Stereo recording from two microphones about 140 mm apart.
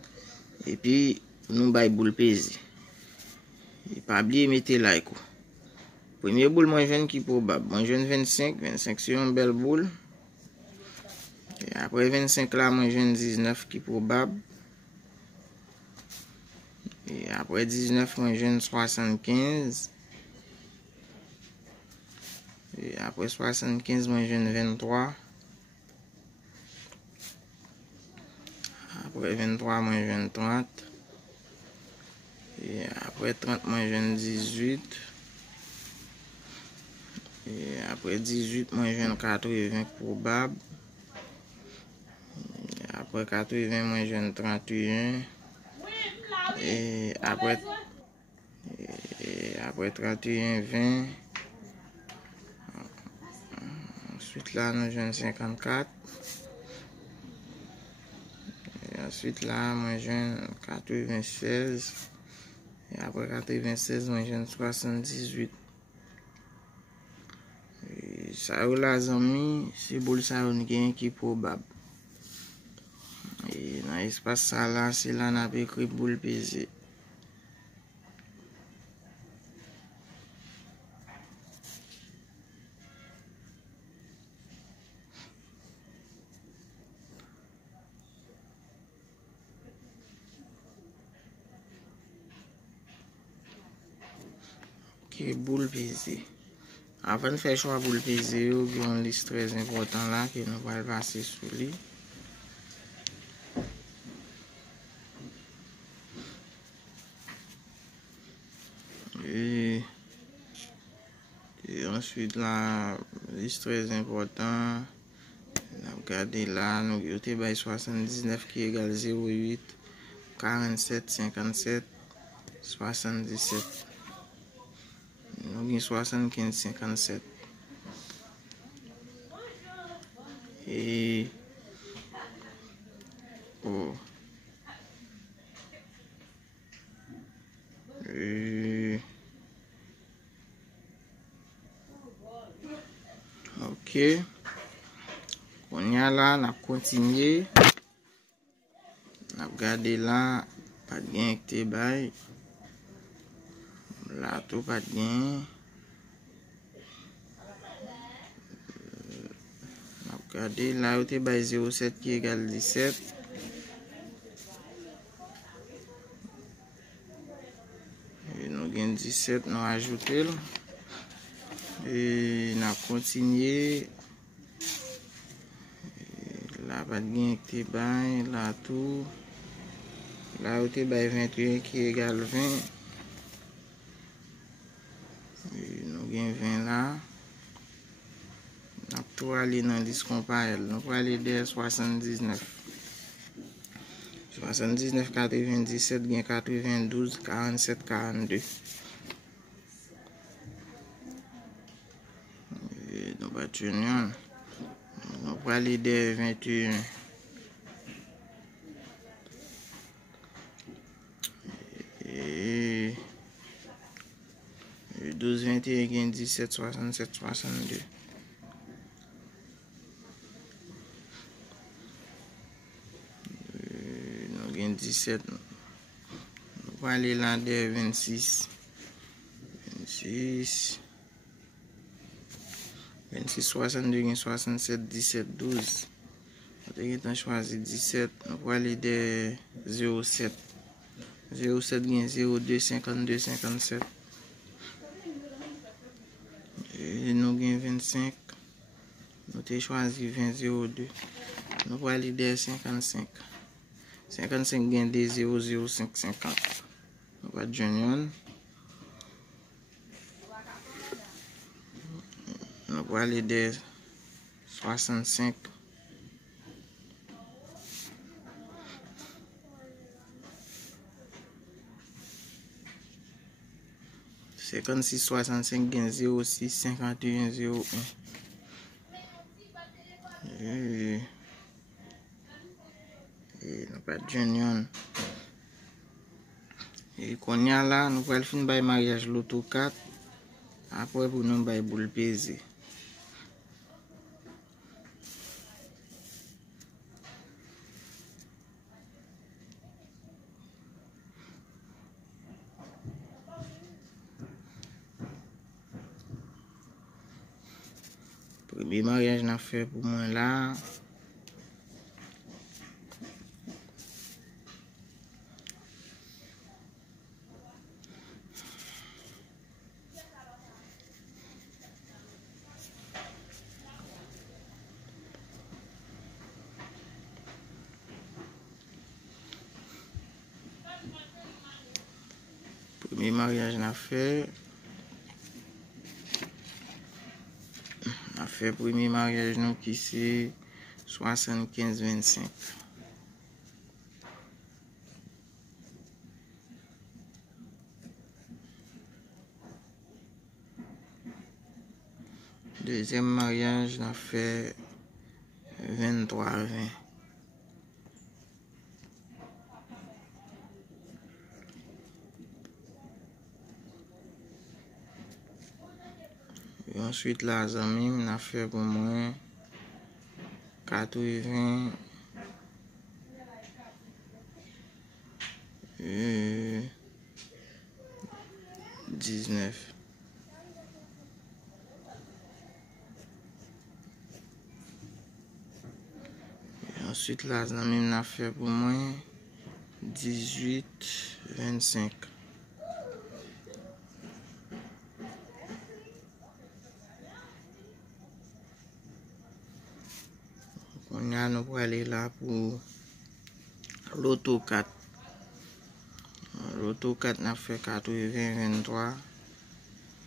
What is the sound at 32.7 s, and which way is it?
Speech, centre (ahead or behind).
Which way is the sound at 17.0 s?
5° left (ahead or behind).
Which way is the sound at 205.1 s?
Centre (ahead or behind).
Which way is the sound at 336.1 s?
90° left.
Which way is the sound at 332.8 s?
Centre (ahead or behind).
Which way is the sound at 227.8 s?
5° left (ahead or behind).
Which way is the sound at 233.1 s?
5° left (ahead or behind).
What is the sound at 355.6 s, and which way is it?
Speech, centre (ahead or behind).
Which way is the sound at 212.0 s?
Centre (ahead or behind).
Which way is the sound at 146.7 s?
15° left (ahead or behind).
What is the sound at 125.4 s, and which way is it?
Speech, centre (ahead or behind).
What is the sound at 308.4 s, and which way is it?
Speech, 5° left (ahead or behind).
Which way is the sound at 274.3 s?
Centre (ahead or behind).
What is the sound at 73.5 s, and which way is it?
Speech, 10° left (ahead or behind).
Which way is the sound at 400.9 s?
Centre (ahead or behind).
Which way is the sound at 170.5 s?
90° left.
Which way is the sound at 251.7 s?
5° left (ahead or behind).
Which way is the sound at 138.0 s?
5° left (ahead or behind).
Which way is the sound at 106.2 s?
5° left (ahead or behind).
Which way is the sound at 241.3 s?
Centre (ahead or behind).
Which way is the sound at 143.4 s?
5° left (ahead or behind).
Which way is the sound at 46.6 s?
5° left (ahead or behind).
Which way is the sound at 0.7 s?
5° left (ahead or behind).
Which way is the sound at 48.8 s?
5° left (ahead or behind).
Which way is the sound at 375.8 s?
Centre (ahead or behind).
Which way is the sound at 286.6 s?
Centre (ahead or behind).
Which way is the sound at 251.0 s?
90° left.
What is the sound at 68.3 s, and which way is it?
Speech, 5° left (ahead or behind).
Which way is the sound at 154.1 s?
Centre (ahead or behind).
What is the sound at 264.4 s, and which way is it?
Speech, centre (ahead or behind).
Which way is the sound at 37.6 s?
Centre (ahead or behind).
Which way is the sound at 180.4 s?
Centre (ahead or behind).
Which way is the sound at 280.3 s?
Centre (ahead or behind).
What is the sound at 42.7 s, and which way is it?
Speech, 5° left (ahead or behind).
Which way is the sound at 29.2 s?
Centre (ahead or behind).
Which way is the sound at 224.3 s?
Centre (ahead or behind).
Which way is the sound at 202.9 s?
5° left (ahead or behind).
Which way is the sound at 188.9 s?
Centre (ahead or behind).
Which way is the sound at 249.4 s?
5° left (ahead or behind).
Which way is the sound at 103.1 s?
40° left (ahead or behind).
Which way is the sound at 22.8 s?
5° left (ahead or behind).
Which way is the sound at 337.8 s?
10° left (ahead or behind).